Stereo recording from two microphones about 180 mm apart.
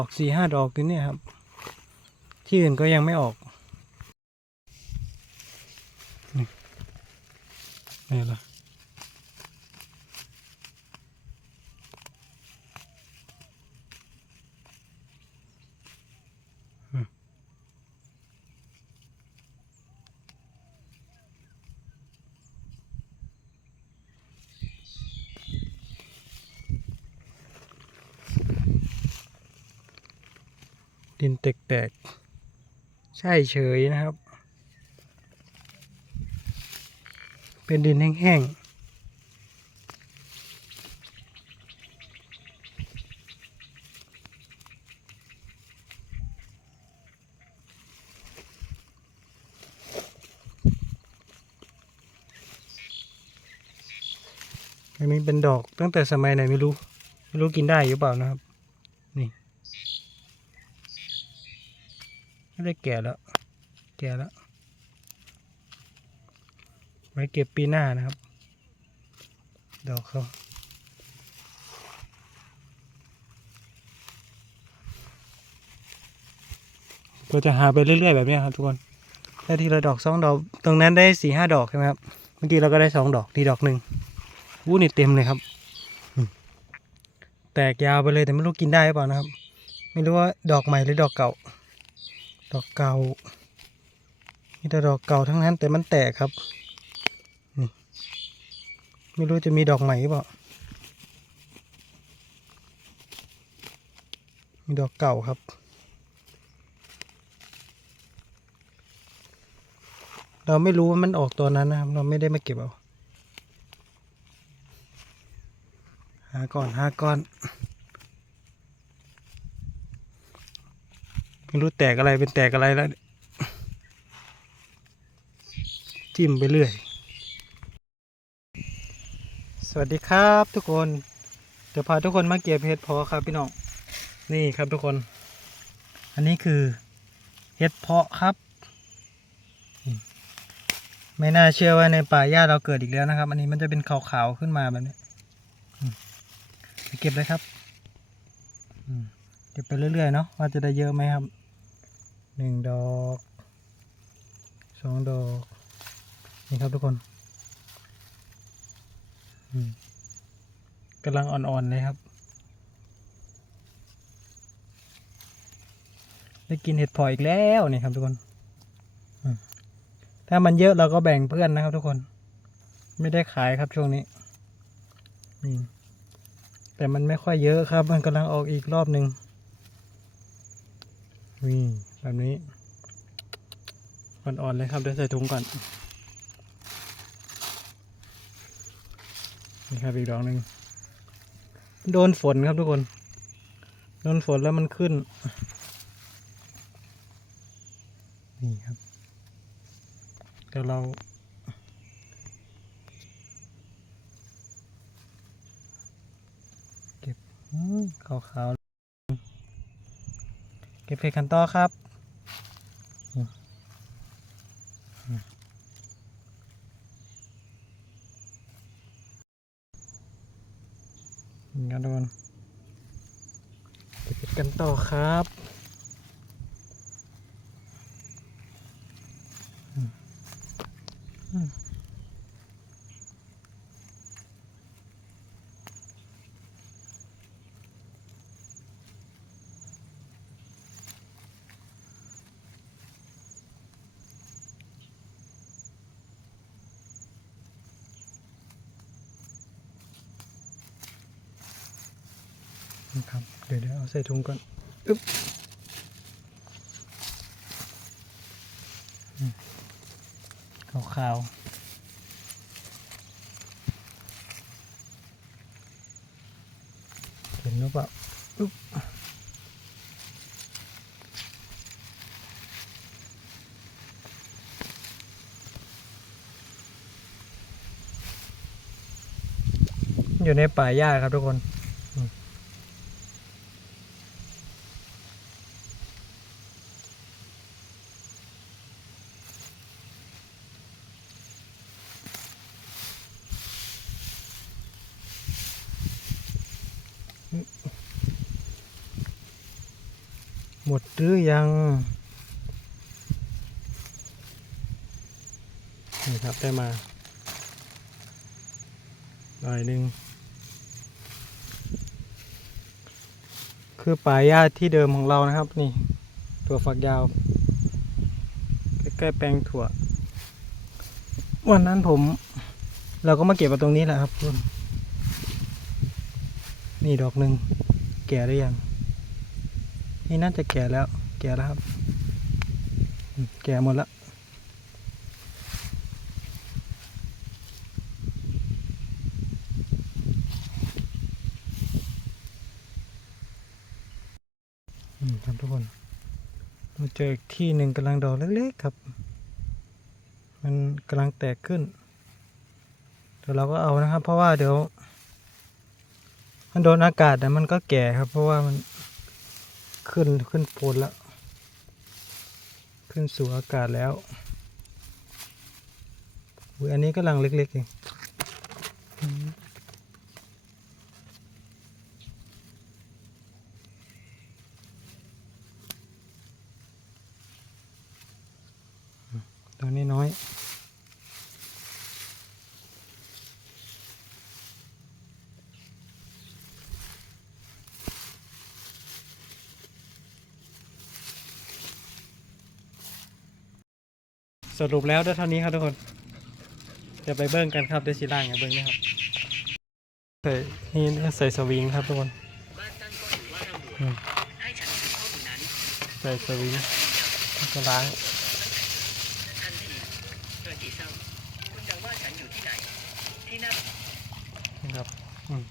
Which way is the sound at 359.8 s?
5° left (ahead or behind).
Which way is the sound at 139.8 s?
10° right (ahead or behind).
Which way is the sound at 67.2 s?
5° right (ahead or behind).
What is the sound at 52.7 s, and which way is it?
Bird, 75° right (ahead or behind).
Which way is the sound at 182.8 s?
10° left (ahead or behind).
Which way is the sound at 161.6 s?
5° left (ahead or behind).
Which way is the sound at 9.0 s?
10° right (ahead or behind).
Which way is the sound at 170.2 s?
5° left (ahead or behind).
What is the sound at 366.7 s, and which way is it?
Speech, centre (ahead or behind).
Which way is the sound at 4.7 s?
45° right (ahead or behind).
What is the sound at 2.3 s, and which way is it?
Speech, 25° right (ahead or behind).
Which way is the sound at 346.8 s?
5° left (ahead or behind).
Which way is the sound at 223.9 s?
15° left (ahead or behind).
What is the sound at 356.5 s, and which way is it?
Speech, centre (ahead or behind).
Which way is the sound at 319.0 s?
10° left (ahead or behind).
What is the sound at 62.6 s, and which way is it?
Speech, 10° right (ahead or behind).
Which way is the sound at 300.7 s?
5° left (ahead or behind).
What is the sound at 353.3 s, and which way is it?
Speech, 5° left (ahead or behind).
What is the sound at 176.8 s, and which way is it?
Speech, 10° left (ahead or behind).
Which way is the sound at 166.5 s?
10° left (ahead or behind).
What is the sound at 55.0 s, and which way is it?
Speech, 20° right (ahead or behind).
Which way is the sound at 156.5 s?
10° left (ahead or behind).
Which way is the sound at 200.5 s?
15° left (ahead or behind).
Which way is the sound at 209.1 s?
Centre (ahead or behind).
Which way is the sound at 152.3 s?
10° left (ahead or behind).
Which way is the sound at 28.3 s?
45° right (ahead or behind).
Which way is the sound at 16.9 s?
10° right (ahead or behind).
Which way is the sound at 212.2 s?
25° left (ahead or behind).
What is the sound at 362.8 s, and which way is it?
Speech, 5° left (ahead or behind).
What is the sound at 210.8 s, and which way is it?
Speech, centre (ahead or behind).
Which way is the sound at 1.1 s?
15° left (ahead or behind).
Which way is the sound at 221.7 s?
Centre (ahead or behind).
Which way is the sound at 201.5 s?
10° left (ahead or behind).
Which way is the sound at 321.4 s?
20° left (ahead or behind).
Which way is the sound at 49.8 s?
25° left (ahead or behind).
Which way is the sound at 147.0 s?
15° right (ahead or behind).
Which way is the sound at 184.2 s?
Centre (ahead or behind).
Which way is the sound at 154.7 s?
10° left (ahead or behind).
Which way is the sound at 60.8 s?
25° right (ahead or behind).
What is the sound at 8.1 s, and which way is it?
Speech, 30° right (ahead or behind).